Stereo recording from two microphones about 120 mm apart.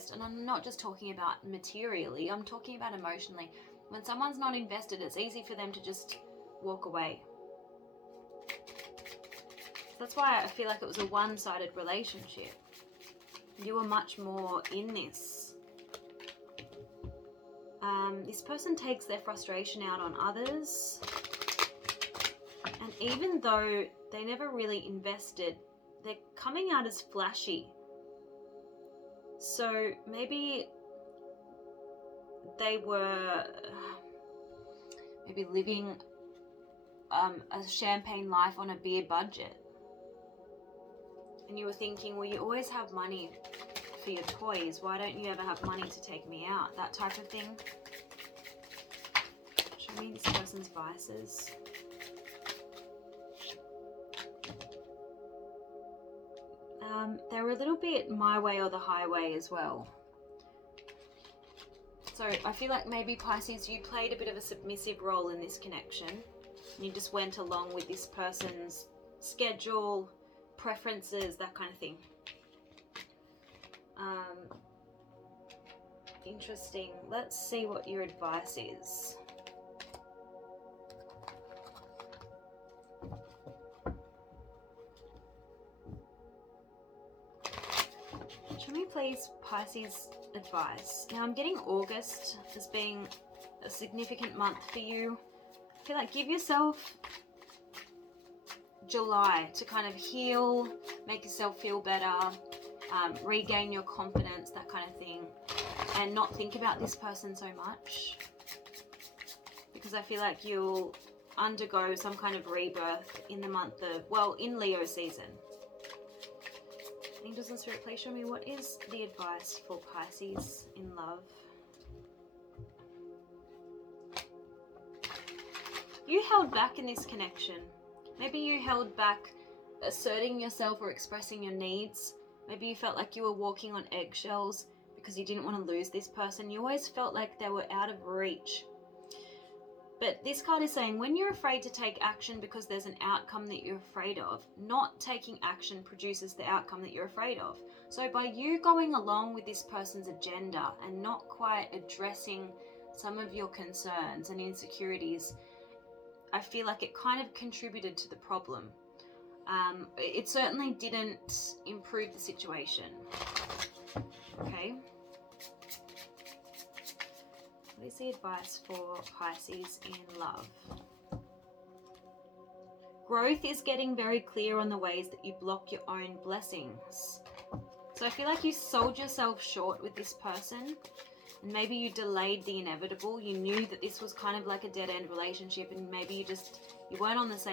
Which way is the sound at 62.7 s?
35° right (ahead or behind).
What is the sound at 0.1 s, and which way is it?
Speech, 35° right (ahead or behind).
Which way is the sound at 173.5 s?
90° right.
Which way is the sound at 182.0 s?
30° right (ahead or behind).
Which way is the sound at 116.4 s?
5° right (ahead or behind).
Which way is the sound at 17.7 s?
30° right (ahead or behind).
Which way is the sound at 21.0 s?
5° right (ahead or behind).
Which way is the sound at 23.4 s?
35° right (ahead or behind).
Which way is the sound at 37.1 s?
35° right (ahead or behind).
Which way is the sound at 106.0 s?
30° right (ahead or behind).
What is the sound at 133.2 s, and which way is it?
Speech, 35° right (ahead or behind).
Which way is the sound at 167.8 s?
40° right (ahead or behind).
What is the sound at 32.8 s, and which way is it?
A woman's voice, 35° right (ahead or behind).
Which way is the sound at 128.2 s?
30° right (ahead or behind).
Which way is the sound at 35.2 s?
35° right (ahead or behind).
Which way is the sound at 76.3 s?
25° right (ahead or behind).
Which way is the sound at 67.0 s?
35° right (ahead or behind).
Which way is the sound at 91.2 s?
35° right (ahead or behind).